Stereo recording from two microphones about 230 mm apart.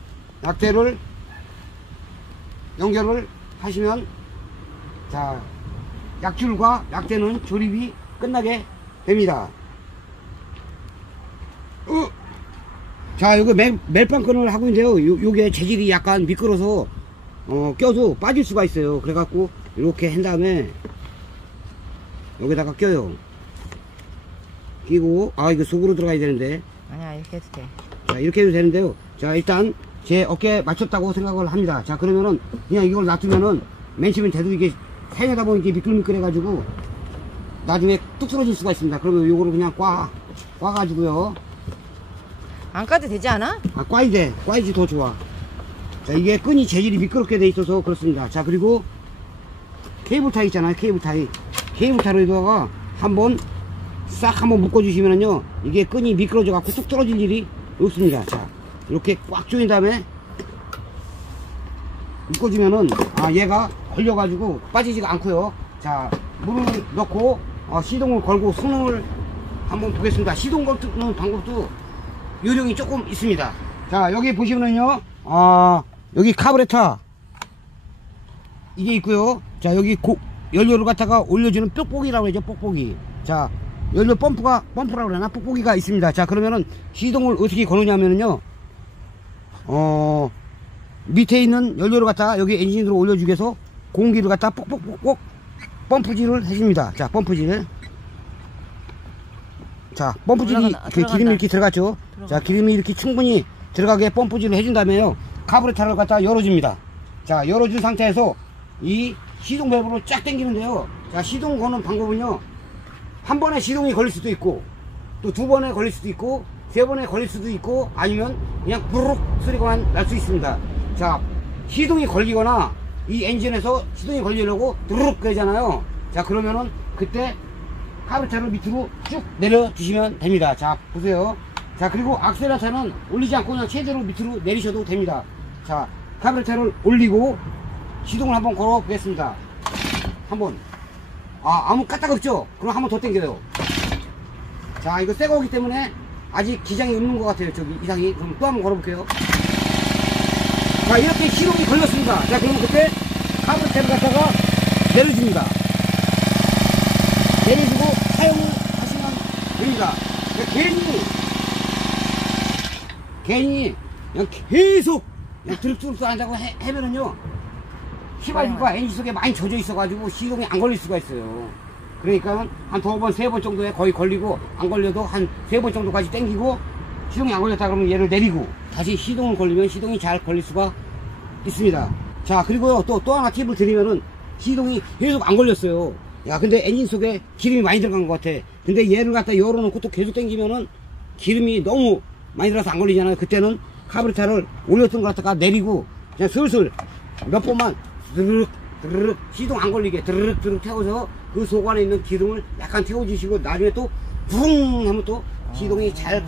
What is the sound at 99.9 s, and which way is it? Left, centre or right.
Speech, centre.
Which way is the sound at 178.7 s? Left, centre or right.
Left.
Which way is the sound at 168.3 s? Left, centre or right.
Centre.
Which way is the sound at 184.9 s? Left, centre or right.
Left.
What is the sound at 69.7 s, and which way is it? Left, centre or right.
Speech, centre.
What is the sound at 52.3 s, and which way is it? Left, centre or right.
Speech, right.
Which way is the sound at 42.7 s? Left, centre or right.
Centre.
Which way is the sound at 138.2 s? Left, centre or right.
Left.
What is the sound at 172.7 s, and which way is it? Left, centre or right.
Speech, centre.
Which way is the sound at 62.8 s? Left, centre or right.
Centre.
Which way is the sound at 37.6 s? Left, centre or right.
Right.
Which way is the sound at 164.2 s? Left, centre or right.
Left.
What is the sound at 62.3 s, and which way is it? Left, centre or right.
Speech, right.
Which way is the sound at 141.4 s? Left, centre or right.
Centre.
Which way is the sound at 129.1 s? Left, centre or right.
Left.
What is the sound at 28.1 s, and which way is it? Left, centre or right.
Speech, right.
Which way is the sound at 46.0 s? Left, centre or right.
Right.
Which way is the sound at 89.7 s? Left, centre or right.
Centre.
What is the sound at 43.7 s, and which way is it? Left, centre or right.
Speech, right.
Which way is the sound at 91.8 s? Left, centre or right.
Centre.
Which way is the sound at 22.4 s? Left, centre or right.
Right.